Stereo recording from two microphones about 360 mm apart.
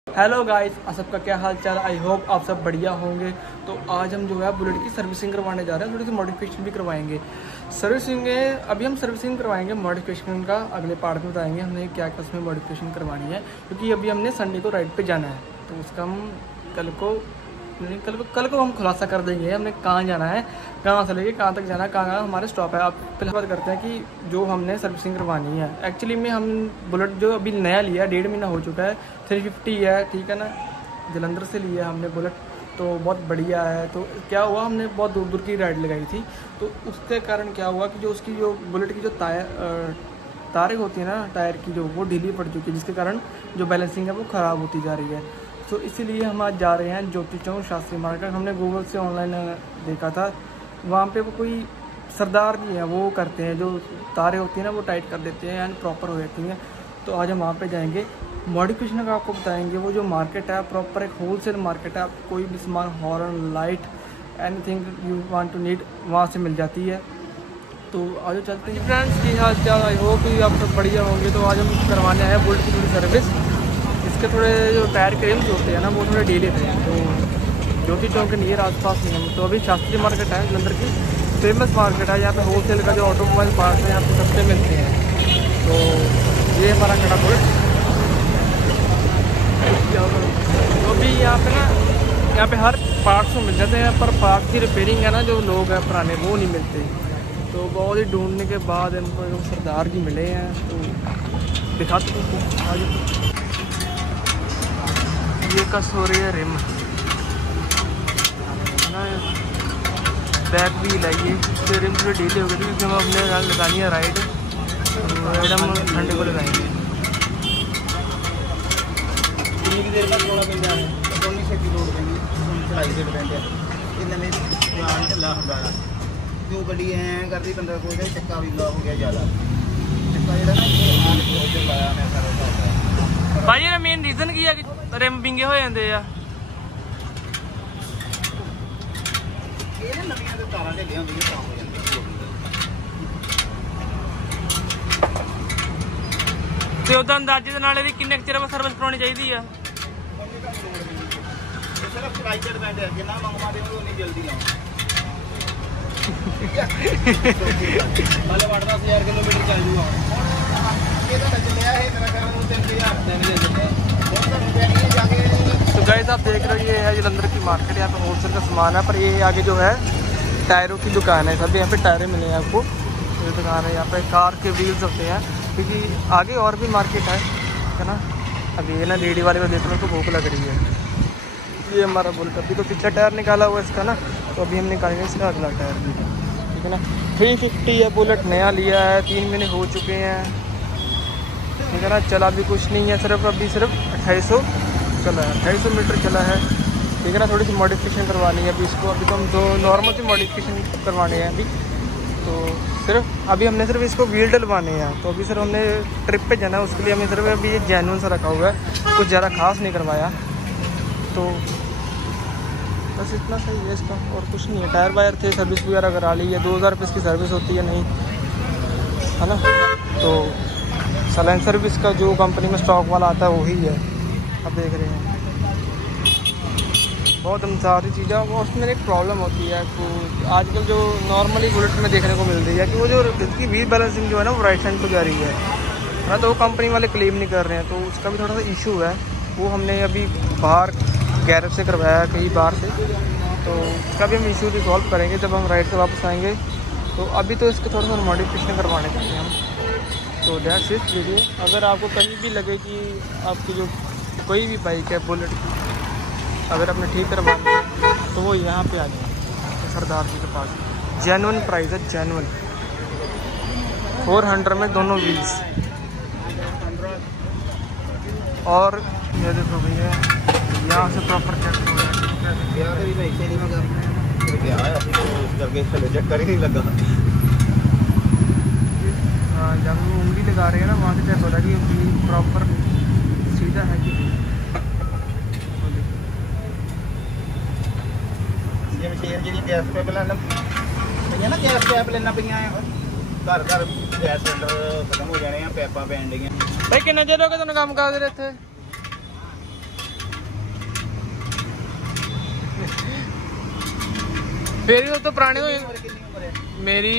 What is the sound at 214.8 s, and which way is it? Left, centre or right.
Speech, centre.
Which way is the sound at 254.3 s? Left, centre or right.
Centre.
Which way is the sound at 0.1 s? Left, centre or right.
Centre.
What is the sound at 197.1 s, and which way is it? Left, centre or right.
Speech, centre.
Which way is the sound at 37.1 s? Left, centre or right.
Centre.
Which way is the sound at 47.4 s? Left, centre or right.
Centre.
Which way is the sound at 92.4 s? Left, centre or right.
Centre.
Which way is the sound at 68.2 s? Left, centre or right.
Centre.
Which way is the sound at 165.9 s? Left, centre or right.
Centre.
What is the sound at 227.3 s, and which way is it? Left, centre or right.
Speech, centre.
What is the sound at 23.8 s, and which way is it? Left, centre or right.
A man's voice, centre.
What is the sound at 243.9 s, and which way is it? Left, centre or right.
Speech, centre.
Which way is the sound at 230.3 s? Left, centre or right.
Centre.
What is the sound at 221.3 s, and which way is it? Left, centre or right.
Speech, centre.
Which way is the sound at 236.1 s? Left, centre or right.
Centre.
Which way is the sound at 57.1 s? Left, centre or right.
Centre.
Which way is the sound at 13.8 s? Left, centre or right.
Centre.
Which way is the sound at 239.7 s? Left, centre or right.
Centre.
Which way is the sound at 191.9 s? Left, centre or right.
Centre.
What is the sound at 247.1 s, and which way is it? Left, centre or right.
Speech, centre.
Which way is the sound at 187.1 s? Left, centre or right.
Centre.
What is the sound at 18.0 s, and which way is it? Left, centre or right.
Speech, centre.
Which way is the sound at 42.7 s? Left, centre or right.
Centre.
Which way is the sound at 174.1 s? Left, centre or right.
Centre.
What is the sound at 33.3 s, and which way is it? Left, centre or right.
A man's voice, centre.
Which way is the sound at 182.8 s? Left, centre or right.
Centre.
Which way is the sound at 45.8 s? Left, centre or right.
Centre.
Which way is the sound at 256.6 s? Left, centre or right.
Centre.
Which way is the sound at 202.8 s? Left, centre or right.
Centre.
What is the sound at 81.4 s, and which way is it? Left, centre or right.
Speech, centre.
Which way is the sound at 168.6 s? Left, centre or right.
Centre.